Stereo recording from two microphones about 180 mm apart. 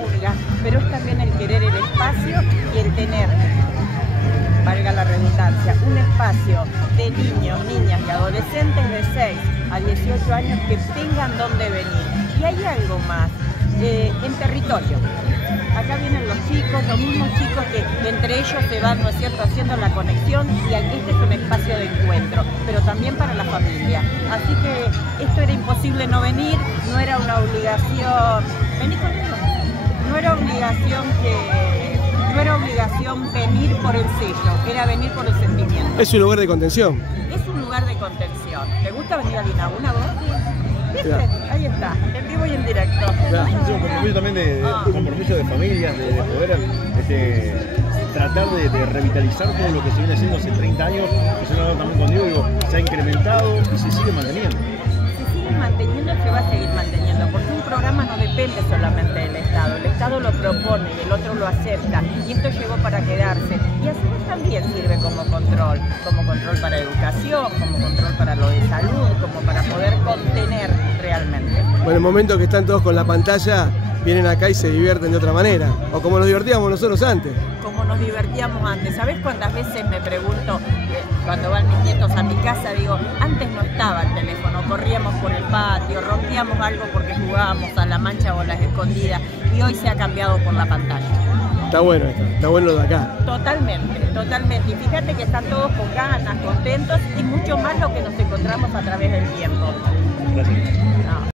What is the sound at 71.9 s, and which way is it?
Speech, 25° left (ahead or behind).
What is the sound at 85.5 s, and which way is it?
Speech, 5° right (ahead or behind).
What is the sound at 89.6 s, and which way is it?
Speech, centre (ahead or behind).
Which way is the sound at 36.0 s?
35° left (ahead or behind).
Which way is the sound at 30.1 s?
5° right (ahead or behind).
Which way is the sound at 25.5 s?
Centre (ahead or behind).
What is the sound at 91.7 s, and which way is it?
Speech, 30° left (ahead or behind).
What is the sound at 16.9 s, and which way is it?
Speech, 60° left (ahead or behind).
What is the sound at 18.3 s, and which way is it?
Speech, centre (ahead or behind).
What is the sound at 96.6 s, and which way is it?
Speech, centre (ahead or behind).